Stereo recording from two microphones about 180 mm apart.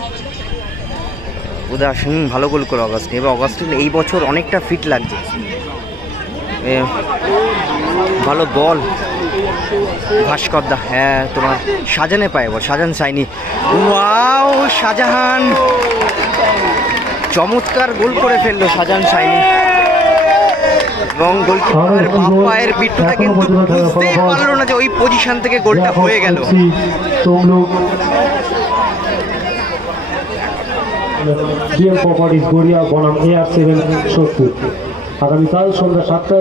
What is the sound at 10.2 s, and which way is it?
A man's voice, 5° left (ahead or behind).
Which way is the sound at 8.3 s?
10° left (ahead or behind).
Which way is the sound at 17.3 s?
5° left (ahead or behind).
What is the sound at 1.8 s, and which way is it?
A man's voice, 15° left (ahead or behind).